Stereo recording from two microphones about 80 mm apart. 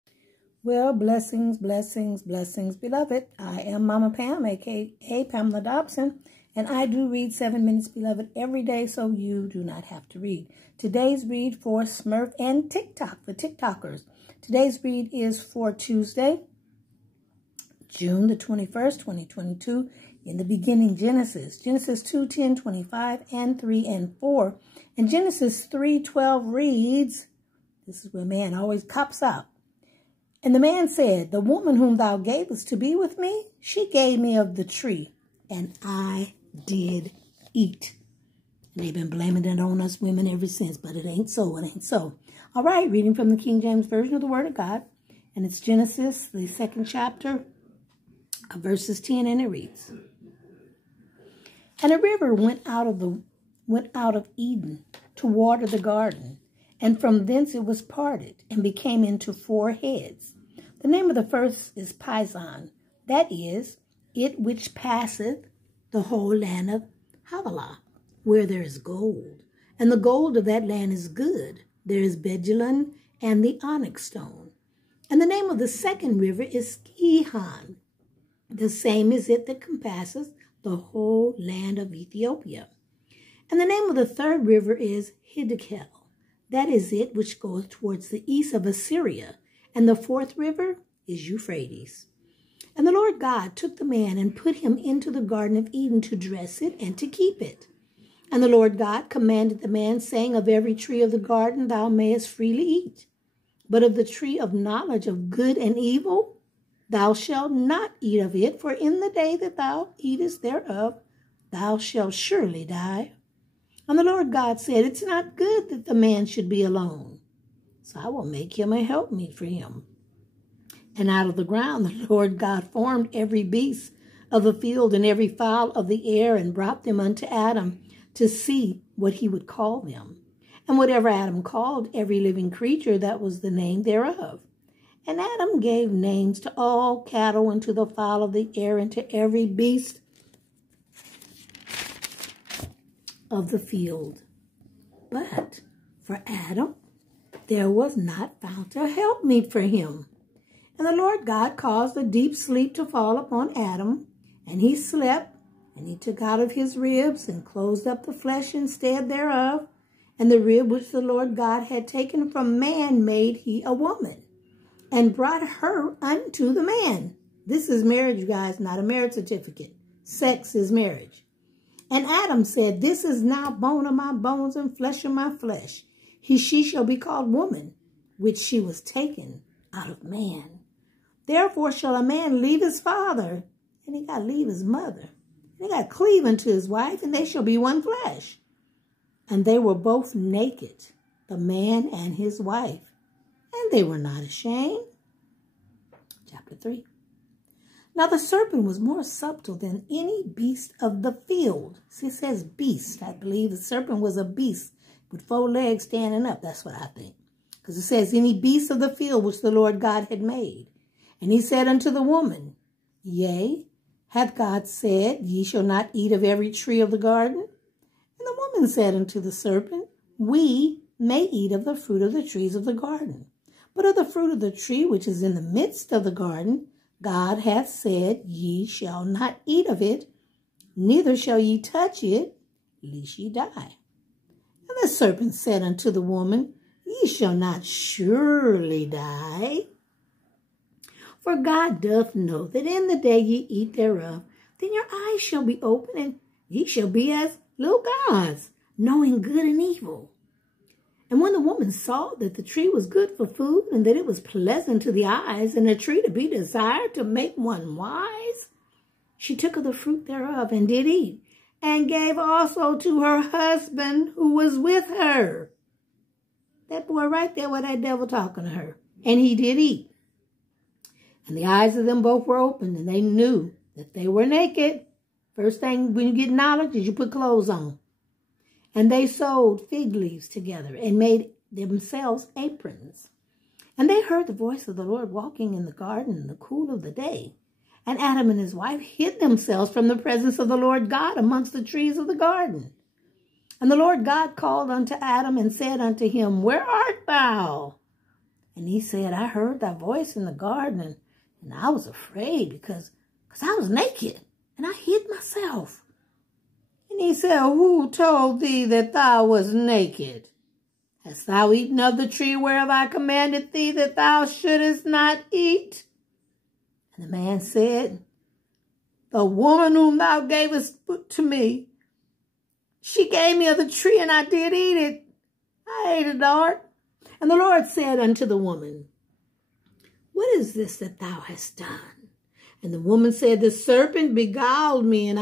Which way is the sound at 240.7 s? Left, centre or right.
Left.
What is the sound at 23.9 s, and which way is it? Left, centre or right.
A woman's voice, left.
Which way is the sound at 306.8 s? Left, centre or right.
Left.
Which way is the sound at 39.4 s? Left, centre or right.
Left.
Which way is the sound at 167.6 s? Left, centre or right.
Left.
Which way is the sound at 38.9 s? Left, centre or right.
Centre.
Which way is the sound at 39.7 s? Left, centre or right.
Left.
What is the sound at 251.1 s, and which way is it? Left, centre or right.
A woman's voice, centre.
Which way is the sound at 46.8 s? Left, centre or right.
Centre.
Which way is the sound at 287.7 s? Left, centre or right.
Left.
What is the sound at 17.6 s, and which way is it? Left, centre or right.
Speech, left.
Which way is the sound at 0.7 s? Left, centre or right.
Left.